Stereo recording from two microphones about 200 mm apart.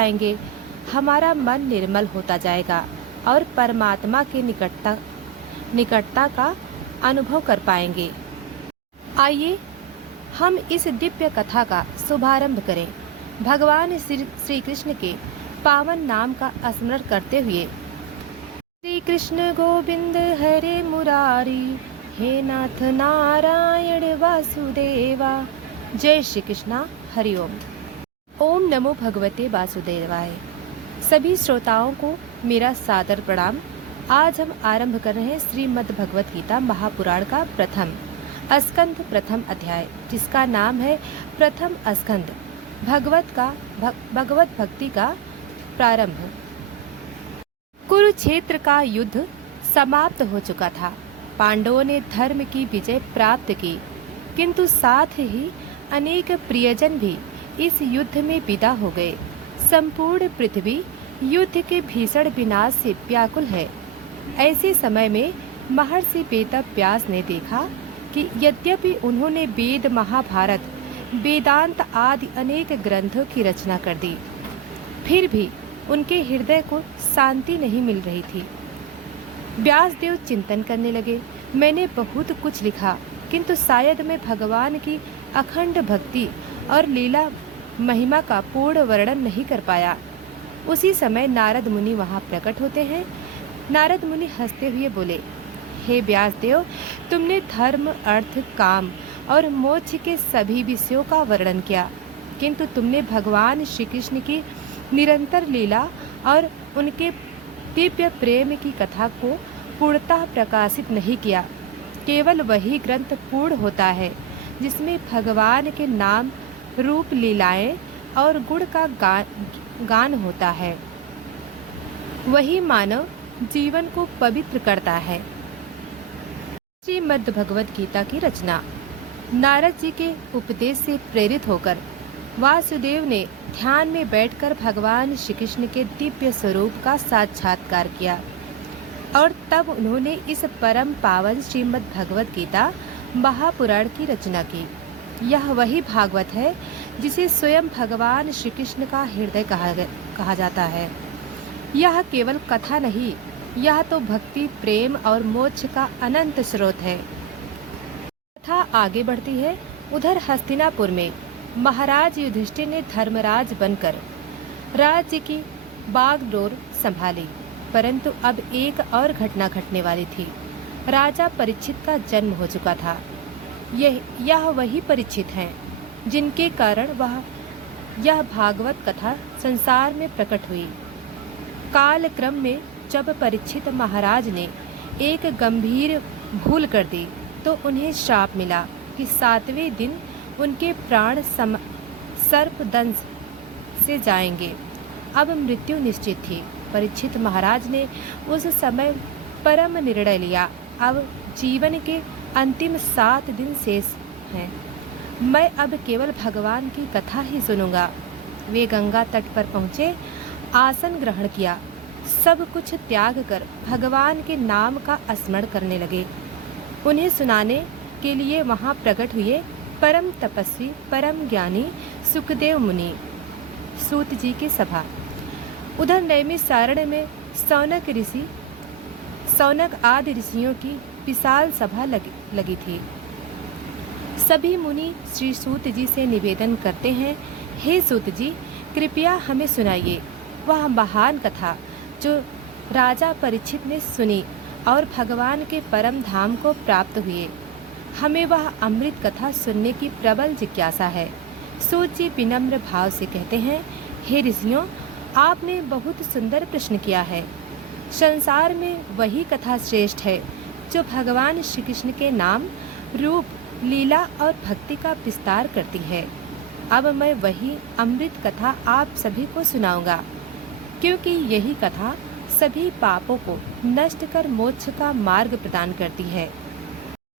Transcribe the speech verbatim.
जाएंगे, हमारा मन निर्मल होता जाएगा और परमात्मा की निकटता निकटता का अनुभव कर पाएंगे। आइए हम इस दिव्य कथा का शुभारंभ करें। भगवान श्री श्री कृष्ण के पावन नाम का स्मरण करते हुए। श्री कृष्ण गोविंद हरे मुरारी, हे नाथ नारायण वासुदेवा। जय श्री कृष्णा, हरिओम। ओम नमो भगवते वासुदेवाय। सभी श्रोताओं को मेरा सादर प्रणाम। आज हम आरंभ कर रहे हैं श्रीमद् भगवत गीता महापुराण का प्रथम स्कंद प्रथम अध्याय, जिसका नाम है प्रथम स्कंद, भगवत का भग, भगवत भक्ति का प्रारंभ। कुरुक्षेत्र का युद्ध समाप्त हो चुका था। पांडवों ने धर्म की विजय प्राप्त की, किंतु साथ ही अनेक प्रियजन भी इस युद्ध में विदा हो गए। संपूर्ण पृथ्वी युद्ध के भीषण विनाश से व्याकुल है। ऐसे समय में महर्षि वेदव्यास ने देखा कि यद्यपि उन्होंने वेद, महाभारत, वेदांत आदि अनेक ग्रंथों की रचना कर दी, फिर भी उनके हृदय को शांति नहीं मिल रही थी। व्यासदेव चिंतन करने लगे, मैंने बहुत कुछ लिखा, किंतु शायद मैं भगवान की अखंड भक्ति और लीला महिमा का पूर्ण वर्णन नहीं कर पाया। उसी समय नारद मुनि वहां प्रकट होते हैं। नारद मुनि हंसते हुए बोले, हे व्यासदेव, तुमने धर्म, अर्थ, काम और मोक्ष के सभी विषयों का वर्णन किया, किंतु तुमने भगवान श्री कृष्ण की निरंतर लीला और उनके दिव्य प्रेम की कथा को पूर्णतः प्रकाशित नहीं किया। केवल वही ग्रंथ पूर्ण होता है जिसमें भगवान के नाम, रूप, लीलाएं और गुण का गान, गान होता है। वही मानव जीवन को पवित्र करता है। श्रीमद् भगवत गीता की रचना। नारद जी के उपदेश से प्रेरित होकर वासुदेव ने ध्यान में बैठकर भगवान श्री कृष्ण के दिव्य स्वरूप का साक्षात्कार किया और तब उन्होंने इस परम पावन श्रीमद् भगवत गीता महापुराण की रचना की। यह वही भागवत है जिसे स्वयं भगवान श्री कृष्ण का हृदय कहा कहा जाता है। यह केवल कथा नहीं, यह तो भक्ति, प्रेम और मोक्ष का अनंत स्रोत है। कथा आगे बढ़ती है। उधर हस्तिनापुर में महाराज युधिष्ठिर ने धर्मराज बनकर राज्य की बागडोर संभाली, परंतु अब एक और घटना घटने वाली थी। राजा परीक्षित का जन्म हो चुका था। यह यह वही परीक्षित हैं जिनके कारण वह यह भागवत कथा संसार में प्रकट हुई। काल क्रम में जब परीक्षित महाराज ने एक गंभीर भूल कर दी तो उन्हें श्राप मिला कि सातवें दिन उनके प्राण सम सर्पदंश से जाएंगे। अब मृत्यु निश्चित थी। परीक्षित महाराज ने उस समय परम निर्णय लिया, अब जीवन के अंतिम सात दिन शेष हैं, मैं अब केवल भगवान की कथा ही सुनूंगा। वे गंगा तट पर पहुँचे, आसन ग्रहण किया, सब कुछ त्याग कर भगवान के नाम का स्मरण करने लगे। उन्हें सुनाने के लिए वहां प्रकट हुए परम तपस्वी, परम ज्ञानी सुखदेव मुनि, सूत जी की सभा। उधर नैमिषारण्य में सौनक ऋषि सौनक आदि ऋषियों की विशाल सभा लगी, लगी थी। सभी मुनि श्री सूत जी से निवेदन करते हैं, हे सूत जी, कृपया हमें सुनाइए वह महान कथा जो राजा परीक्षित ने सुनी और भगवान के परम धाम को प्राप्त हुए। हमें वह अमृत कथा सुनने की प्रबल जिज्ञासा है। सूत जी विनम्र भाव से कहते हैं, हे ऋषियों, आपने बहुत सुंदर प्रश्न किया है। संसार में वही कथा श्रेष्ठ है जो भगवान श्री कृष्ण के नाम, रूप, लीला और भक्ति का विस्तार करती है। अब मैं वही अमृत कथा आप सभी को सुनाऊंगा, क्योंकि यही कथा सभी पापों को नष्ट कर मोक्ष का मार्ग प्रदान करती है।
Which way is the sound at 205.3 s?
50° right (ahead or behind).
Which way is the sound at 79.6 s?
50° right (ahead or behind).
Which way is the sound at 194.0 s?
45° right (ahead or behind).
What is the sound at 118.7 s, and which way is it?
Speech, 50° right (ahead or behind).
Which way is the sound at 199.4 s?
45° right (ahead or behind).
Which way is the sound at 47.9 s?
50° right (ahead or behind).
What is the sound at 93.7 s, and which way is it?
Speech, 50° right (ahead or behind).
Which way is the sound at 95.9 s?
50° right (ahead or behind).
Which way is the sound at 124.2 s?
50° right (ahead or behind).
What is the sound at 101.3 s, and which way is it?
Speech, 50° right (ahead or behind).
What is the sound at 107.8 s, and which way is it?
Speech, 50° right (ahead or behind).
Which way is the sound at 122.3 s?
50° right (ahead or behind).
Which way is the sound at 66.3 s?
50° right (ahead or behind).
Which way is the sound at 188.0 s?
45° right (ahead or behind).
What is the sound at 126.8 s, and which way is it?
Speech, 45° right (ahead or behind).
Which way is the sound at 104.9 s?
50° right (ahead or behind).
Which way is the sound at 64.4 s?
50° right (ahead or behind).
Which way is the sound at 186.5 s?
50° right (ahead or behind).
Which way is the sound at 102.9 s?
50° right (ahead or behind).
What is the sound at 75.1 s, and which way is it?
Speech, 50° right (ahead or behind).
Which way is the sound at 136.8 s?
45° right (ahead or behind).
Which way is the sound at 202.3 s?
45° right (ahead or behind).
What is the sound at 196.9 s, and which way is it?
Speech, 45° right (ahead or behind).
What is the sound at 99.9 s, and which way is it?
Speech, 50° right (ahead or behind).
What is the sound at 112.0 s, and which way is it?
Speech, 50° right (ahead or behind).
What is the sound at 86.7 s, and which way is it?
Speech, 50° right (ahead or behind).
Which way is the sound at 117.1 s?
50° right (ahead or behind).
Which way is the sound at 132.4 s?
50° right (ahead or behind).